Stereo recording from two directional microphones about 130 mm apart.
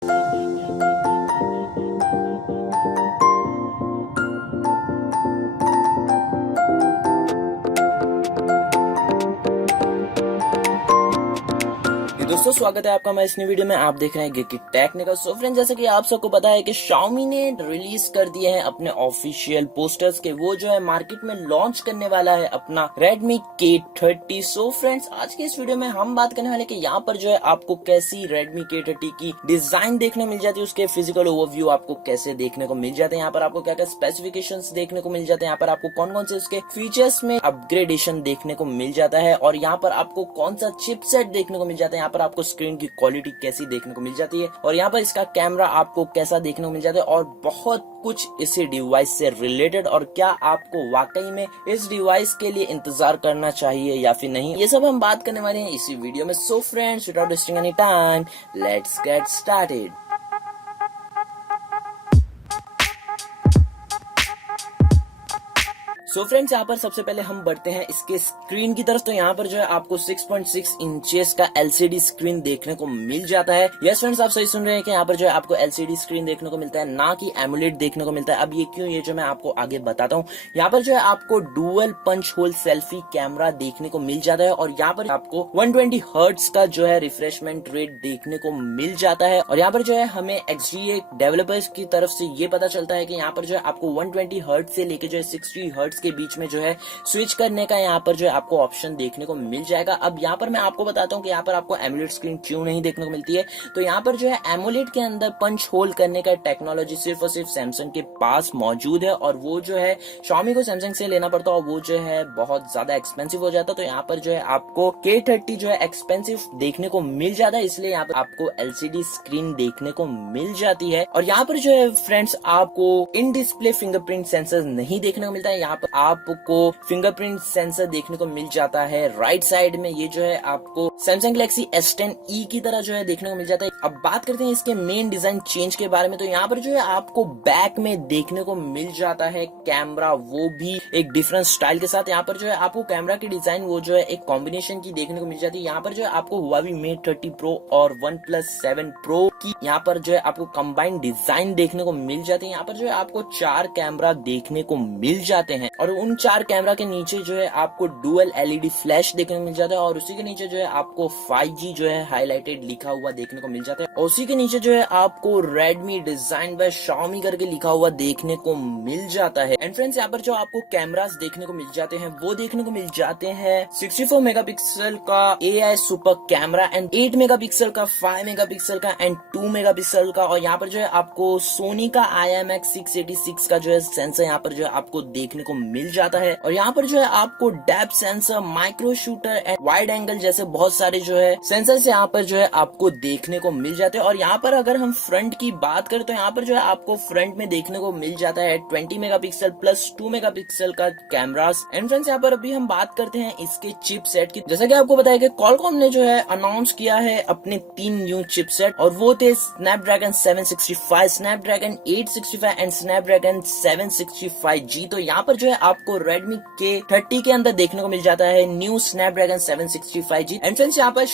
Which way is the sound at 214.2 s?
35° right (ahead or behind).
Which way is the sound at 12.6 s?
45° right (ahead or behind).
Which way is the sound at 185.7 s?
80° right.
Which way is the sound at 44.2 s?
35° right (ahead or behind).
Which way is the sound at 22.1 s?
40° right (ahead or behind).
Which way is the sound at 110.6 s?
35° right (ahead or behind).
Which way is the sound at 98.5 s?
40° right (ahead or behind).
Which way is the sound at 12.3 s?
40° right (ahead or behind).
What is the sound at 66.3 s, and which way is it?
Speech, 55° right (ahead or behind).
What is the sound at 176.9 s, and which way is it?
Speech, 40° right (ahead or behind).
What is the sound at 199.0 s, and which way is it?
Speech, 55° right (ahead or behind).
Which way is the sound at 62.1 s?
Centre (ahead or behind).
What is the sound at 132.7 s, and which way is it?
Speech, 40° right (ahead or behind).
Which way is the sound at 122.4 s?
40° right (ahead or behind).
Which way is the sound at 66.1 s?
45° right (ahead or behind).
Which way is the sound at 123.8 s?
50° right (ahead or behind).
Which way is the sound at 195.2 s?
45° right (ahead or behind).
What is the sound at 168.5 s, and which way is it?
Speech, 30° right (ahead or behind).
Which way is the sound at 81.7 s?
45° right (ahead or behind).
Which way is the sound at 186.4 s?
40° right (ahead or behind).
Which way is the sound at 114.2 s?
25° right (ahead or behind).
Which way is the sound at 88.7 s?
50° right (ahead or behind).